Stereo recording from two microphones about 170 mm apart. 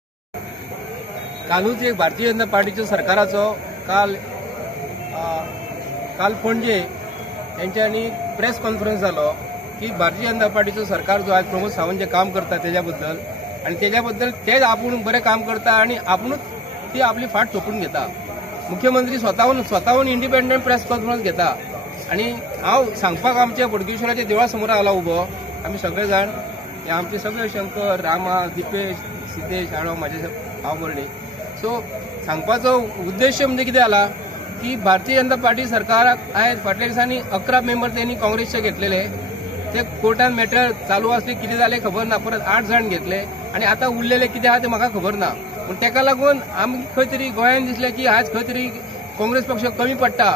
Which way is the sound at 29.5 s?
30° right (ahead or behind).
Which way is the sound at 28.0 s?
25° right (ahead or behind).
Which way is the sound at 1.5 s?
25° right (ahead or behind).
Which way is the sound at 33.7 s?
25° right (ahead or behind).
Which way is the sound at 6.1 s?
25° right (ahead or behind).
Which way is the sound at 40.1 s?
25° right (ahead or behind).